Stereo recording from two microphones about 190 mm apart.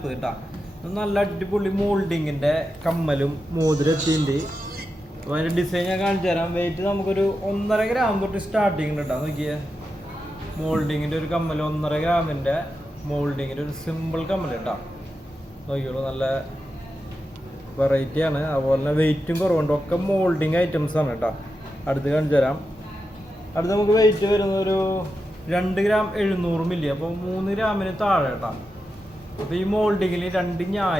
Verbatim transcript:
കേട്ടോ. നല്ല അടിപൊളി മോൾഡിങ്ങിൻ്റെ കമ്മലും മോതിരത്തിൻ്റെ അതിൻ്റെ ഡിസൈൻ ഞാൻ കാണിച്ചു തരാം. വെയിറ്റ് നമുക്കൊരു ഒന്നര ഗ്രാം തൊട്ട് സ്റ്റാർട്ടിങ് കേട്ടോ. നോക്കിയേ, മോൾഡിങ്ങിൻ്റെ ഒരു കമ്മൽ ഒന്നര ഗ്രാമിൻ്റെ മോൾഡിങ്ങിൻ്റെ ഒരു സിമ്പിൾ കമ്മൽ കേട്ടോ. നോക്കിയോളൂ, നല്ല വെറൈറ്റിയാണ്. അതുപോലെ തന്നെ വെയിറ്റും കുറവുണ്ട്. ഒക്കെ മോൾഡിങ് ഐറ്റംസ് ആണ് കേട്ടോ. അടുത്ത് കാണിച്ചു തരാം. അടുത്ത് നമുക്ക് വെയിറ്റ് വരുന്നത് ഒരു രണ്ട് ഗ്രാം എഴുന്നൂറ് മില്ലി, അപ്പോൾ മൂന്ന് ഗ്രാമിന് താഴെ കേട്ടോ. അപ്പോൾ ഈ മോൾഡിങ്ങിൽ രണ്ട് ഞായ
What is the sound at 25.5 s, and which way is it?
A man's voice, centre (ahead or behind).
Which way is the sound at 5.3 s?
5° right (ahead or behind).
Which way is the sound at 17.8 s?
10° left (ahead or behind).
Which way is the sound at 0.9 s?
Centre (ahead or behind).